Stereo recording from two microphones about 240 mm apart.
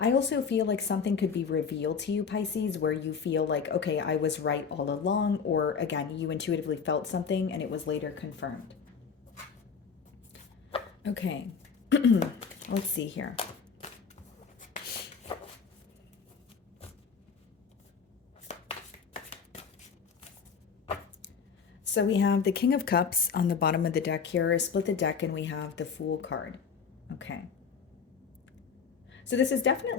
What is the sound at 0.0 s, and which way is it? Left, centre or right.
Speech, left.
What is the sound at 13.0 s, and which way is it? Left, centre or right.
Speech, left.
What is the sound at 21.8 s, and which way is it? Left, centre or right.
Speech, left.